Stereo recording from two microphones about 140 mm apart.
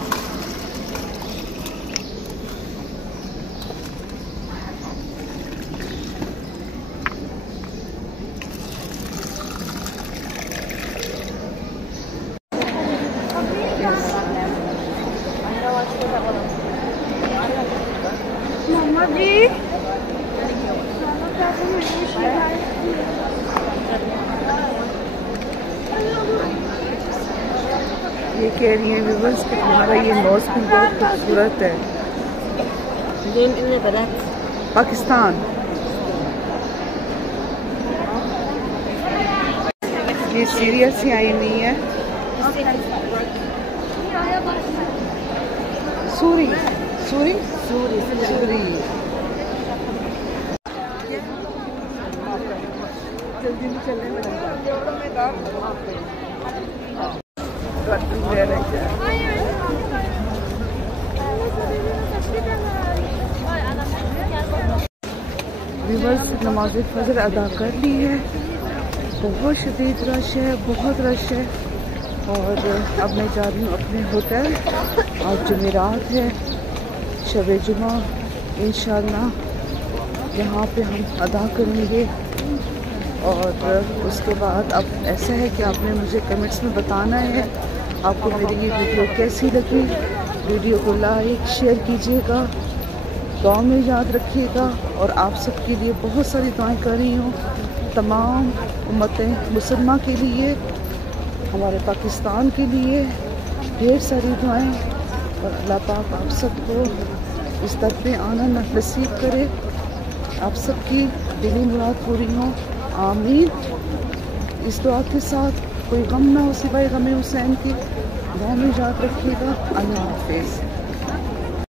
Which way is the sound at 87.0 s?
25° right (ahead or behind).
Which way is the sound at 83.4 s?
20° right (ahead or behind).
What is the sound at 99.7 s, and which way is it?
Speech, 30° right (ahead or behind).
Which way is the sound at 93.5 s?
30° right (ahead or behind).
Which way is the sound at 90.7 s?
30° right (ahead or behind).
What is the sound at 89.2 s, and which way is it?
Speech, 25° right (ahead or behind).